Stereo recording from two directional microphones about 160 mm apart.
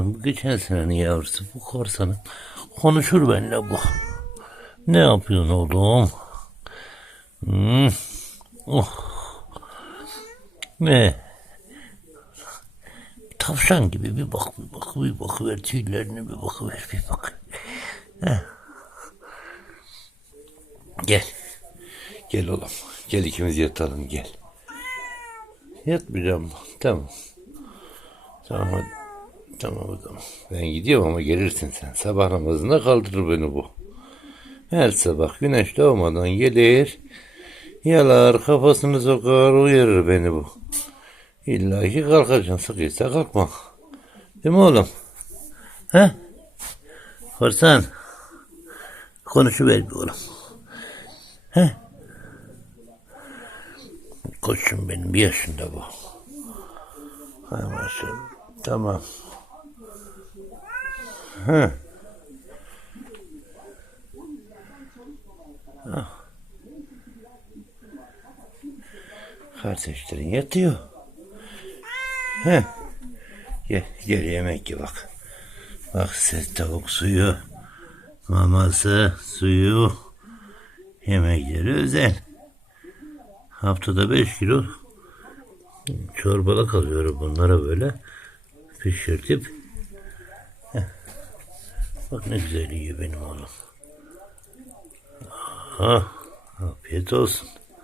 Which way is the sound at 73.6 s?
5° right (ahead or behind).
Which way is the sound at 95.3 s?
5° right (ahead or behind).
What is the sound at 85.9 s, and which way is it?
Speech, 10° right (ahead or behind).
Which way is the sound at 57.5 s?
5° left (ahead or behind).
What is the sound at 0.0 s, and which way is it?
Speech, 5° right (ahead or behind).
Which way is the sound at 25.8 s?
Centre (ahead or behind).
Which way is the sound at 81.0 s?
Centre (ahead or behind).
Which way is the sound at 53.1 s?
20° left (ahead or behind).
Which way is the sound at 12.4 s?
10° right (ahead or behind).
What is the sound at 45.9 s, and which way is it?
Speech, 10° left (ahead or behind).